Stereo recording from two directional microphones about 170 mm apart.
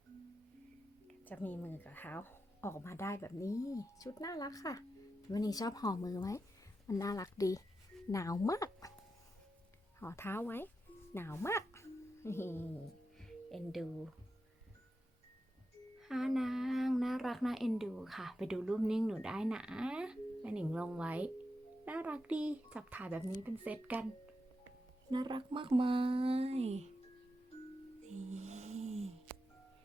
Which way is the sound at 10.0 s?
15° left (ahead or behind).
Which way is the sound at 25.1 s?
25° right (ahead or behind).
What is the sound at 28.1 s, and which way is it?
Roaring cats, 45° right (ahead or behind).